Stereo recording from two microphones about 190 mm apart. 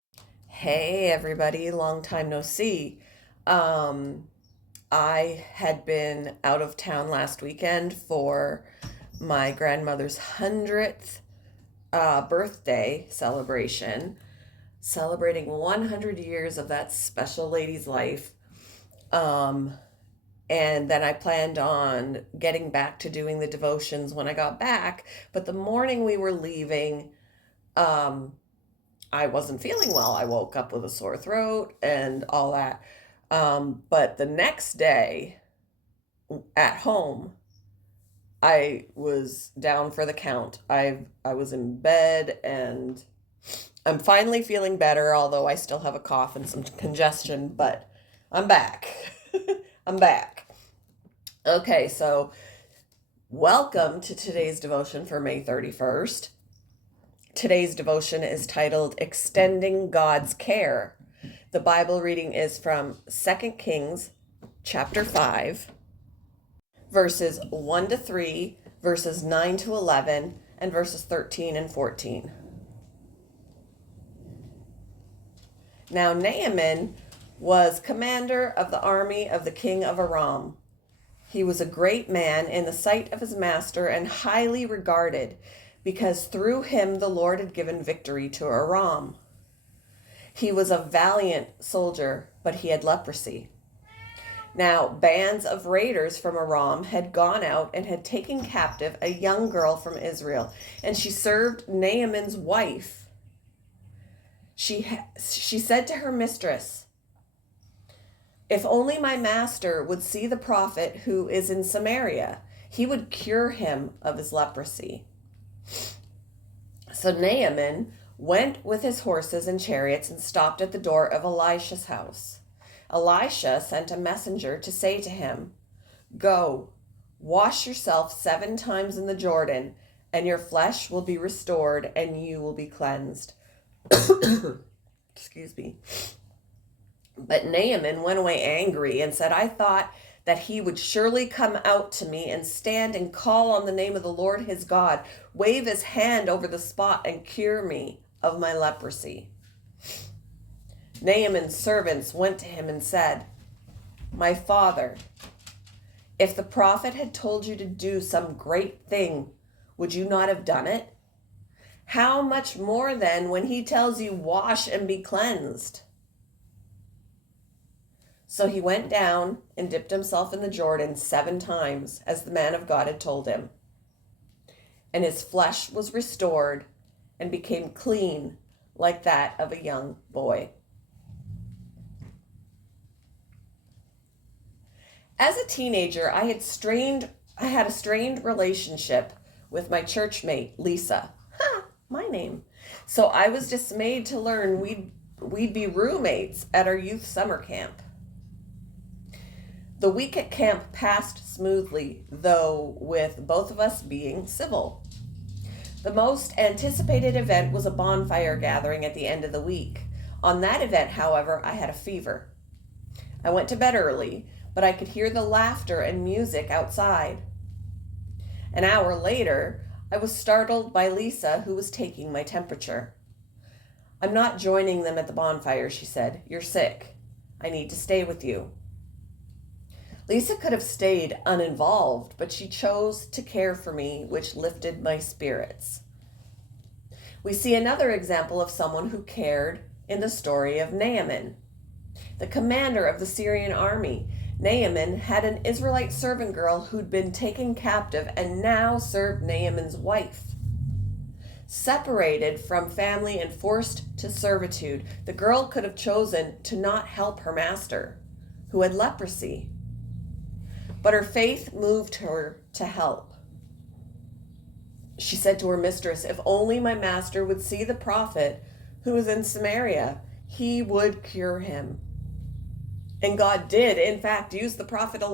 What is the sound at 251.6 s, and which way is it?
Speech, 50° left (ahead or behind).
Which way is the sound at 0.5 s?
45° left (ahead or behind).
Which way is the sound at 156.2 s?
45° left (ahead or behind).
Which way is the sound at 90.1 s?
45° left (ahead or behind).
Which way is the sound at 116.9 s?
45° left (ahead or behind).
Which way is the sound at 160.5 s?
50° left (ahead or behind).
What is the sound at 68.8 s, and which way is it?
A woman's voice, 40° left (ahead or behind).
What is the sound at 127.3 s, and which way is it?
Speech, 45° left (ahead or behind).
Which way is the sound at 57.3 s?
45° left (ahead or behind).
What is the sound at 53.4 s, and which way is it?
Speech, 50° left (ahead or behind).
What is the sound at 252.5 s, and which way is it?
A woman's voice, 50° left (ahead or behind).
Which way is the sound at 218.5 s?
50° left (ahead or behind).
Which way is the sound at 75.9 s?
45° left (ahead or behind).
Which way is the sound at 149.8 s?
45° left (ahead or behind).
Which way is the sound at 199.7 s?
50° left (ahead or behind).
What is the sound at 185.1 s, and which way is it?
A woman's voice, 45° left (ahead or behind).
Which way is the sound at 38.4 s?
45° left (ahead or behind).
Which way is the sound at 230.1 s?
45° left (ahead or behind).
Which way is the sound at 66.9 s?
40° left (ahead or behind).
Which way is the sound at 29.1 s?
50° left (ahead or behind).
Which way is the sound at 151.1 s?
50° left (ahead or behind).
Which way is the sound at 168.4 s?
50° left (ahead or behind).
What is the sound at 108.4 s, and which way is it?
Speech, 50° left (ahead or behind).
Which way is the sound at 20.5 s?
50° left (ahead or behind).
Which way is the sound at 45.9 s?
45° left (ahead or behind).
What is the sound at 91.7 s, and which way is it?
Speech, 45° left (ahead or behind).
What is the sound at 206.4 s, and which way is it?
A woman's voice, 45° left (ahead or behind).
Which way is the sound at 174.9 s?
45° left (ahead or behind).